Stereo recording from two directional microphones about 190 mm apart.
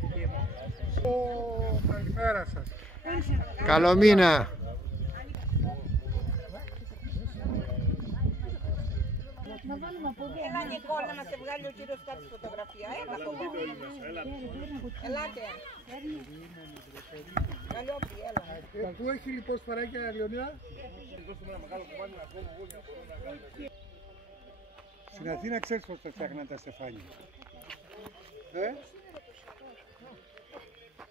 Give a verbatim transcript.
Καλημέρα σας. Καλό μήνα. Έλα Νικόλα να σε βγάλει ο κύριος κάτι φωτογραφία. Έλα το Ελάτε. Καλιόπι, έλα. Πού έχει λοιπόν σφαράκια Λεωνίδα? Στην Αθήνα ξέρεις πως τα φτιάχναν τα στεφάνια. Ε?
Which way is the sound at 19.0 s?
75° left (ahead or behind).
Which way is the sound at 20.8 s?
60° right (ahead or behind).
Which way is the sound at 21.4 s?
45° right (ahead or behind).